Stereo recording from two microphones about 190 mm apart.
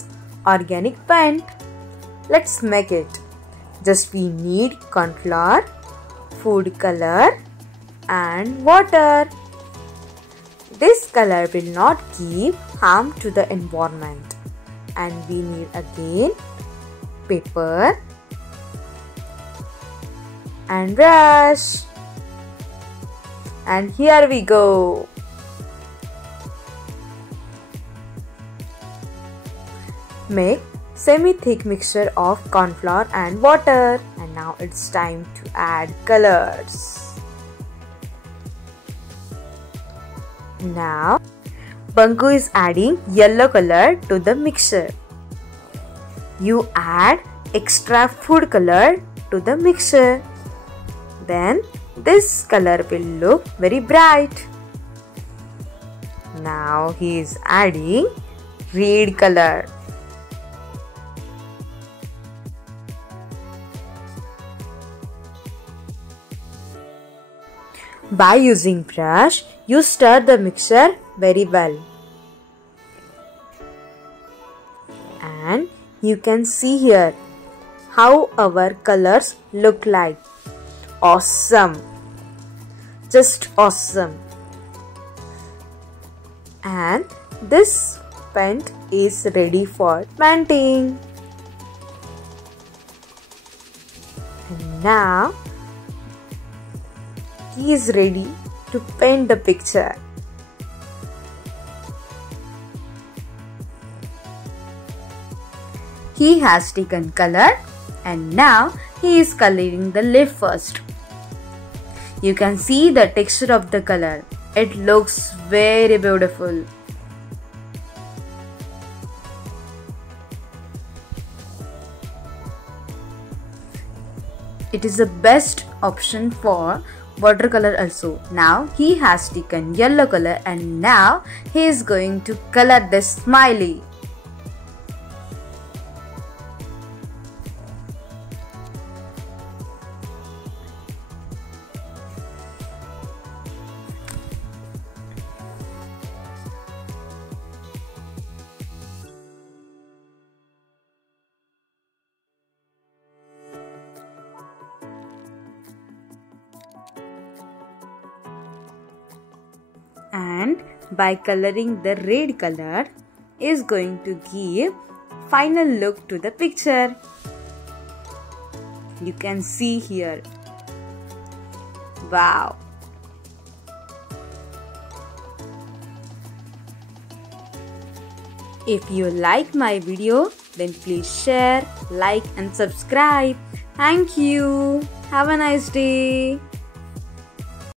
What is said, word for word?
organic paint. Let's make it. Just we need corn flour, food color and water. This color will not give harm to the environment. And we need again paper and brush. And here we go. Make semi-thick mixture of corn flour and water. And now it's time to add colors. Now Bungu is adding yellow color to the mixture. You add extra food color to the mixture. Then this color will look very bright. Now he is adding red color. By using brush, you stir the mixture very well. And you can see here how our colors look like. Awesome! Just awesome! And this paint is ready for painting. And now he is ready to paint the picture. He has taken color and now he is coloring the leaf first. You can see the texture of the color. It looks very beautiful. It is the best option for watercolor also. Now he has taken yellow color and now he is going to color this smiley. And by coloring the red color is going to give final look to the picture. You can see here. Wow! If you like my video, then please share, like and subscribe. Thank you. Have a nice day.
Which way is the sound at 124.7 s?
10° left (ahead or behind).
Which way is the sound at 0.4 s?
10° left (ahead or behind).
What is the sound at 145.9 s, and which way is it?
Music, centre (ahead or behind).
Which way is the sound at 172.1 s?
10° left (ahead or behind).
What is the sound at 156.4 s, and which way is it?
Music, centre (ahead or behind).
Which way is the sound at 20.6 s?
15° left (ahead or behind).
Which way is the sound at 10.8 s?
10° left (ahead or behind).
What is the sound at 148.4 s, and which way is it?
Music, centre (ahead or behind).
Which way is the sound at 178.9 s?
5° left (ahead or behind).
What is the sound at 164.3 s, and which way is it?
A woman's voice, 10° left (ahead or behind).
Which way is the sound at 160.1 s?
15° left (ahead or behind).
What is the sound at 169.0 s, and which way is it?
A woman's voice, 10° left (ahead or behind).